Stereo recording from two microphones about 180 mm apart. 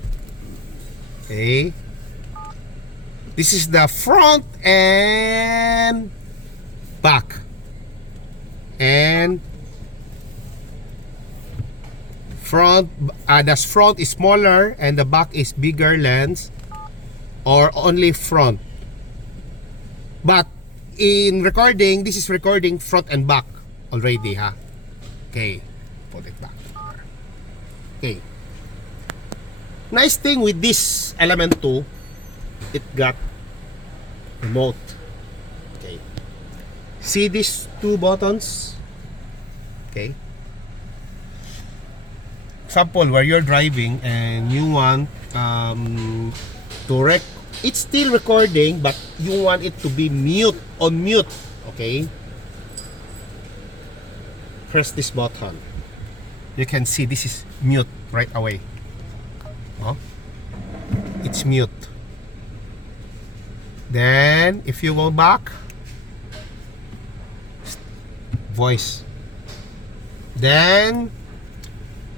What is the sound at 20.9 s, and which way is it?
A man's voice, 65° left (ahead or behind).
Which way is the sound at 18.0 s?
70° left (ahead or behind).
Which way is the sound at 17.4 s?
70° left (ahead or behind).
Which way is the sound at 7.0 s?
65° left (ahead or behind).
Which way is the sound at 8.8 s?
70° left (ahead or behind).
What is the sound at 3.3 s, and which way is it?
Speech, 80° left.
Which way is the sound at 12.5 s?
70° left (ahead or behind).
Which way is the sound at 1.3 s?
80° left.